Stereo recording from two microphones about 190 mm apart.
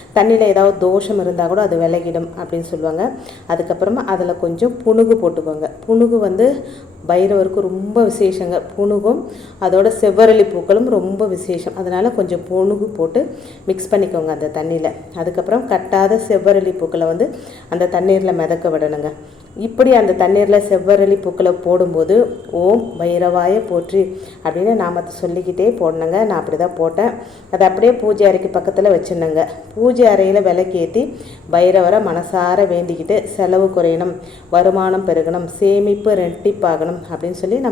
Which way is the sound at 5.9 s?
Centre (ahead or behind).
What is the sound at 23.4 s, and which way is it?
A woman's voice, 5° left (ahead or behind).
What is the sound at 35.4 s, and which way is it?
A woman's voice, 5° left (ahead or behind).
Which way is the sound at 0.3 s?
5° left (ahead or behind).